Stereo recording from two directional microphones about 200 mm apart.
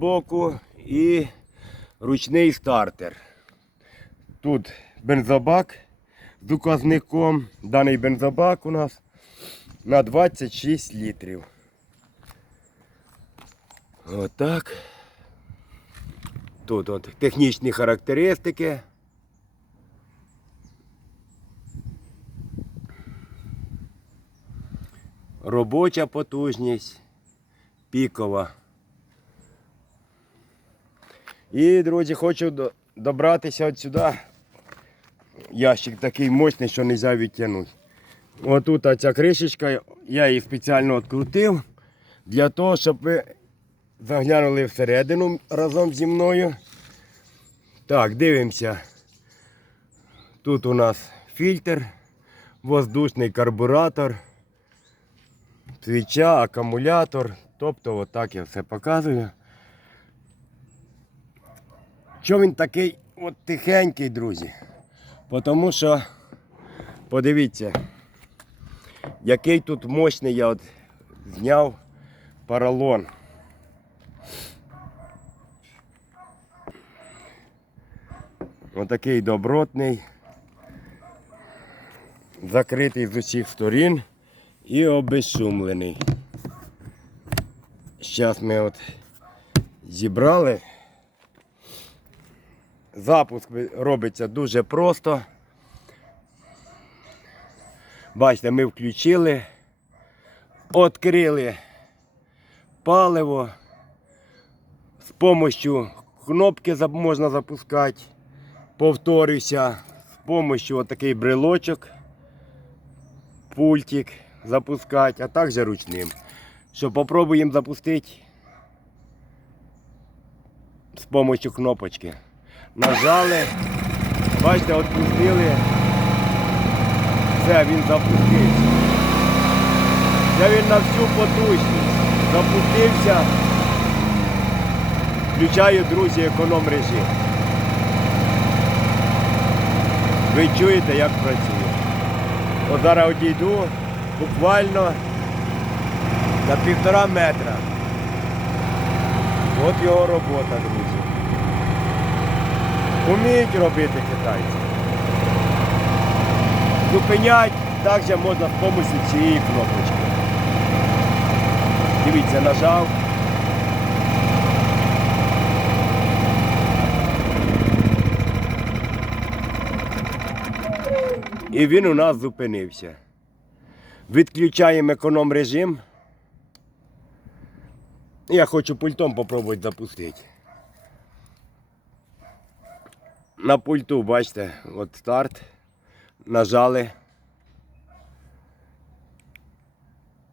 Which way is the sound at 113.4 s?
5° left (ahead or behind).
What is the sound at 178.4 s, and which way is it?
Speech, 25° left (ahead or behind).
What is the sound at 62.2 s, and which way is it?
Speech, 10° left (ahead or behind).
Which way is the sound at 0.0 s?
5° left (ahead or behind).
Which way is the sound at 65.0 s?
30° left (ahead or behind).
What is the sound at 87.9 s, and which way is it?
Speech, 20° left (ahead or behind).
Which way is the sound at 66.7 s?
5° left (ahead or behind).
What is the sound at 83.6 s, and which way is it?
Speech, 25° left (ahead or behind).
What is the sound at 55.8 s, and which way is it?
Speech, 20° left (ahead or behind).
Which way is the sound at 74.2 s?
Centre (ahead or behind).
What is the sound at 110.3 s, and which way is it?
Speech, 5° left (ahead or behind).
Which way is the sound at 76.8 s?
10° left (ahead or behind).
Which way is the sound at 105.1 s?
5° left (ahead or behind).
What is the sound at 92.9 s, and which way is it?
Speech, centre (ahead or behind).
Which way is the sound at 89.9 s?
25° left (ahead or behind).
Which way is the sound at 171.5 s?
5° left (ahead or behind).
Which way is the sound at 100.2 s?
10° left (ahead or behind).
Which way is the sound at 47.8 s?
10° left (ahead or behind).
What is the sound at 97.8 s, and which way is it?
Speech, 5° left (ahead or behind).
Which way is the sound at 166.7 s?
5° right (ahead or behind).